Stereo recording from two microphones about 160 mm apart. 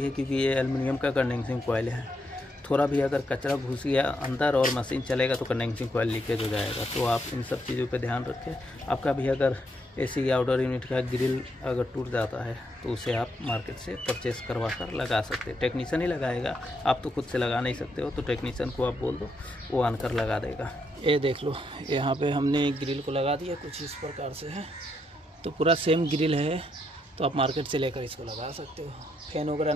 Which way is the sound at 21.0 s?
35° right (ahead or behind).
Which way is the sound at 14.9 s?
5° left (ahead or behind).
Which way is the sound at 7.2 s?
10° left (ahead or behind).